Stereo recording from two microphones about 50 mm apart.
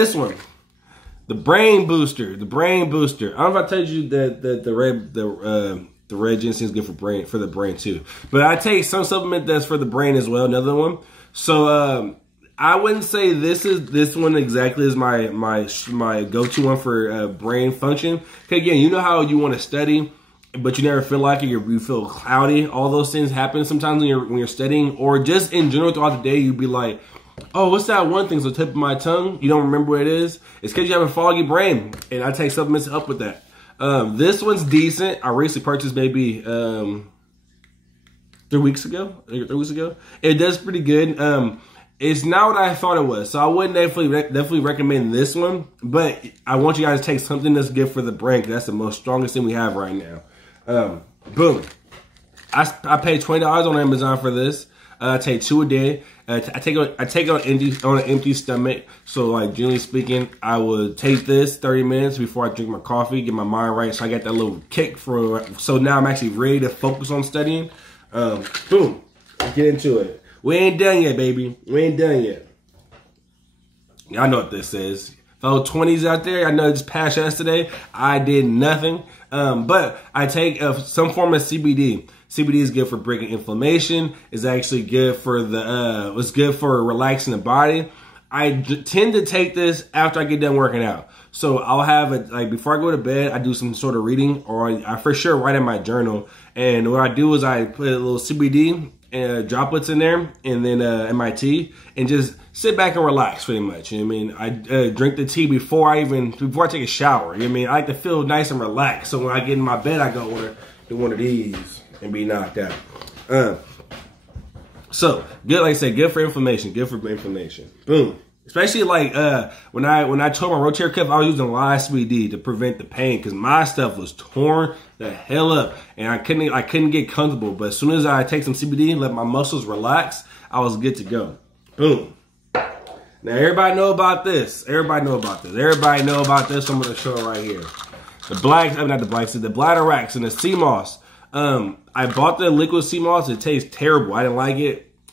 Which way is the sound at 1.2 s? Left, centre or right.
Left.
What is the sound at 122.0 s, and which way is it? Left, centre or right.
Speech, centre.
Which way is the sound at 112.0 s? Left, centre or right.
Left.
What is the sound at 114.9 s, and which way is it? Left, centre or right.
Speech, centre.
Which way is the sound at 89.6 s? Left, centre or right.
Left.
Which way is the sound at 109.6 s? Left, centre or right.
Left.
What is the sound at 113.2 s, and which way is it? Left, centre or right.
Speech, left.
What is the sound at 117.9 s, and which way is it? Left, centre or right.
Speech, centre.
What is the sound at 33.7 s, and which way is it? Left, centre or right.
Speech, centre.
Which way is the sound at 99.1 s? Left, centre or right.
Left.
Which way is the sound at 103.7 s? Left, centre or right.
Centre.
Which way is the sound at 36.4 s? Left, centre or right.
Centre.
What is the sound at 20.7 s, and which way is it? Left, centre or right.
Speech, left.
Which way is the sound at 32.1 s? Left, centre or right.
Left.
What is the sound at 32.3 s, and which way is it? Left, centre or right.
Speech, left.